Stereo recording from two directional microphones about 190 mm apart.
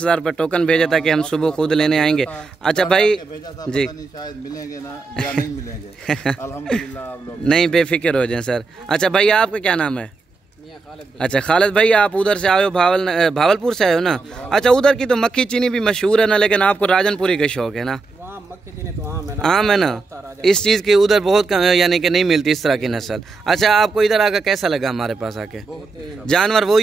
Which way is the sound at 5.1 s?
5° left (ahead or behind).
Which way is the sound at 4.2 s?
20° left (ahead or behind).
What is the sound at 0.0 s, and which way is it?
Speech, 5° left (ahead or behind).